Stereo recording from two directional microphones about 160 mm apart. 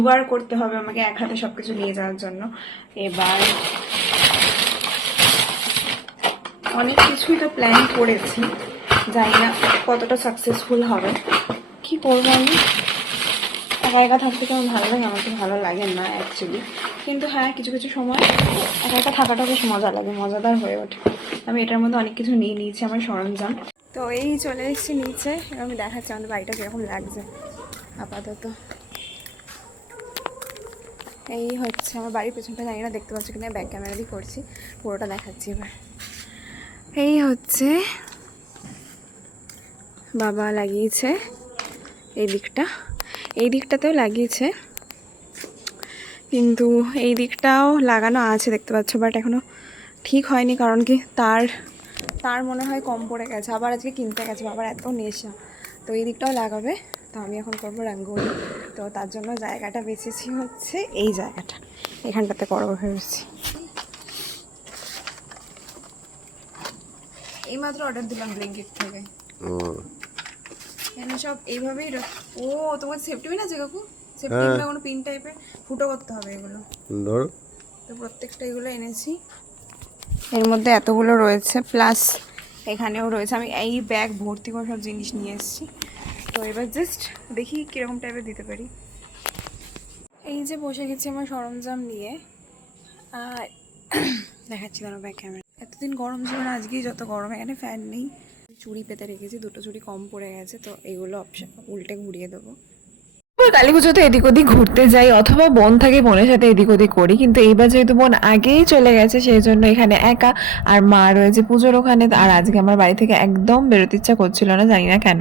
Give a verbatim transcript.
জোগাড় করতে হবে আমাকে এক হাতে সবকিছু নিয়ে যাওয়ার জন্য। এবার অনেক কিছুই তো প্ল্যান করেছি, জানি না কতটা সাকসেসফুল হবে। কি করবো আমি, একা একা থাকতে কেমন ভালো লাগে, আমার তো ভালো লাগে না অ্যাকচুয়ালি, কিন্তু হ্যাঁ কিছু কিছু সময় একা একা থাকাটা বেশ মজা লাগে, মজাদার হয়ে ওঠে। আমি এটার মধ্যে অনেক কিছু নিয়ে নিয়েছি আমার সরঞ্জাম। তো এই চলে এসেছি নিচে, এবার আমি দেখাচ্ছি আমাদের বাড়িটা কীরকম লাগছে আপাতত। এই হচ্ছে আমার বাড়ির পেছনটা, জানি না দেখতে পাচ্ছি কিনা, ব্যাক ক্যামেরা দিয়ে করছি, পুরোটা দেখাচ্ছি এবার। এই হচ্ছে বাবা লাগিয়েছে এই দিকটা, এই দিকটাতেও লাগিয়েছে, কিন্তু এই দিকটাও লাগানো আছে দেখতে পাচ্ছ, বাট এখনও ঠিক হয়নি, কারণ কি তার তার মনে হয় কম পড়ে গেছে, আবার আজকে কিনতে গেছে, বাবার এত নেশা। তো এই দিকটাও লাগাবে, তো আমি এখন করবো রঙ্গোলি, তো তার জন্য জায়গাটা বেছেছি হচ্ছে এই জায়গাটা, এখানটাতে করবো ভেবেছি। এইমাত্র অর্ডার দিলাম ব্লিঙ্কিট থেকে, এখানে সব এইভাবেই। ও তোমার সেফটি পিন আছে কাকু? সেফটি পিন বা কোনো পিন টাইপের ফুটো করতে হবে এগুলো, ধর। তো প্রত্যেকটা এগুলো এনেছি, এর মধ্যে এতগুলো রয়েছে, প্লাস এখানেও রয়েছে। আমি এই ব্যাগ ভর্তি করে সব জিনিস নিয়ে এসেছি, তো এবার জাস্ট দেখি কীরকম টাইপের দিতে পারি। এই যে বসে গেছি আমার সরঞ্জাম নিয়ে, আর দেখাচ্ছি দাঁড়ো ব্যাগ ক্যামেরা। এতদিন গরম ছিল না, আজকেই যত গরম, এখানে ফ্যান নেই। চুড়ি পেতে রেখেছি, দুটো চুড়ি কম পড়ে গেছে, তো এগুলো অপশন উল্টে ঘুরিয়ে দেবো। কালী পুজোতে এদিক ওদিক ঘুরতে যাই, অথবা বোন থাকে বোনের সাথে এদিক ওদিক করি, কিন্তু এইবার যেহেতু বোন আগেই চলে গেছে সেই জন্য এখানে একা, আর মা রয়েছে পুজোর ওখানে, আর আজকে আমার বাড়ি থেকে একদম বেরোতে ইচ্ছা করছিল না, জানি না কেন।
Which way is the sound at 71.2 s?
10° left (ahead or behind).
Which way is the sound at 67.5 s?
15° left (ahead or behind).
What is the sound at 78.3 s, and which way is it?
Speech, 20° left (ahead or behind).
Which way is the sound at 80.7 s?
10° right (ahead or behind).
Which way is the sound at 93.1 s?
15° left (ahead or behind).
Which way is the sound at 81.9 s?
5° left (ahead or behind).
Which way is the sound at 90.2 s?
15° left (ahead or behind).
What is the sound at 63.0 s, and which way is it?
Speech, 20° right (ahead or behind).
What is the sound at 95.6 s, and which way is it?
Speech, 20° left (ahead or behind).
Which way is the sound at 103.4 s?
75° right (ahead or behind).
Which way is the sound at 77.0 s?
5° left (ahead or behind).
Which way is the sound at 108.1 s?
80° right.